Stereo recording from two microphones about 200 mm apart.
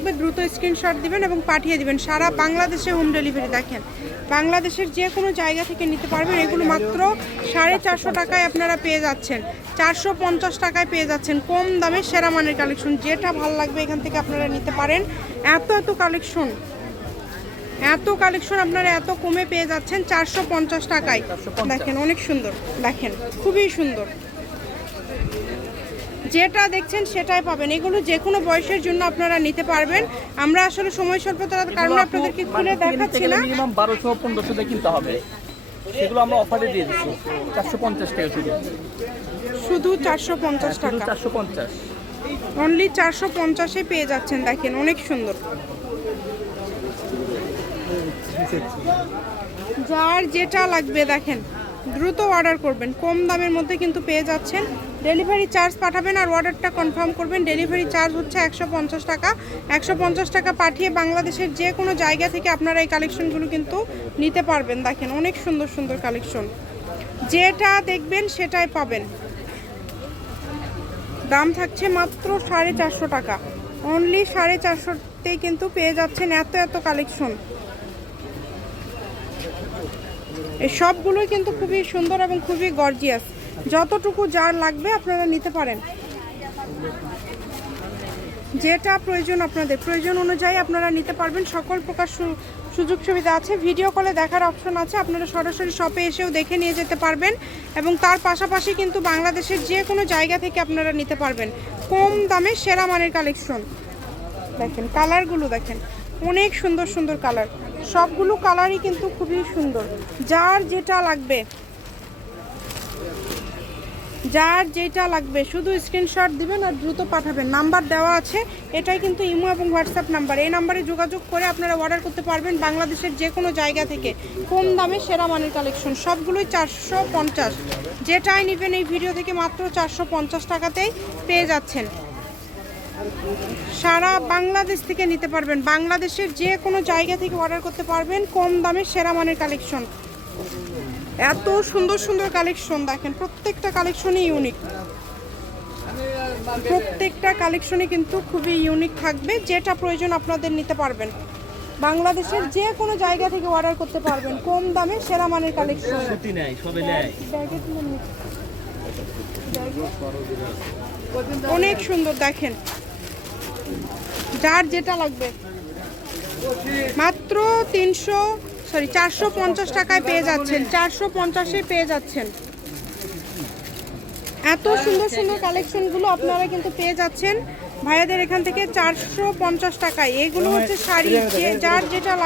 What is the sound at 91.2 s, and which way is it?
Speech, 5° right (ahead or behind).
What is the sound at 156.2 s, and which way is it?
Speech, 60° right (ahead or behind).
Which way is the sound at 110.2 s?
10° right (ahead or behind).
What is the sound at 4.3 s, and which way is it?
Speech, 5° left (ahead or behind).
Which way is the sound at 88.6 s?
10° right (ahead or behind).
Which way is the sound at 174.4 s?
5° left (ahead or behind).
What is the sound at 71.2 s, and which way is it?
Speech, 5° right (ahead or behind).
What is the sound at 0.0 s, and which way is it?
Speech, 5° right (ahead or behind).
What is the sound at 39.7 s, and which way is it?
Speech, centre (ahead or behind).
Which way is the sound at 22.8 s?
5° left (ahead or behind).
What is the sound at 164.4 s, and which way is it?
Speech, centre (ahead or behind).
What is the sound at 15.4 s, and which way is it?
Speech, 10° right (ahead or behind).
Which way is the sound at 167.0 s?
Centre (ahead or behind).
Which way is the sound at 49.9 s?
15° left (ahead or behind).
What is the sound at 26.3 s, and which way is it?
Speech, 5° left (ahead or behind).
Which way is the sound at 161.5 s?
5° right (ahead or behind).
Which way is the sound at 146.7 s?
5° right (ahead or behind).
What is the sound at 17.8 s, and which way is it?
Speech, centre (ahead or behind).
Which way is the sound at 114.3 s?
10° right (ahead or behind).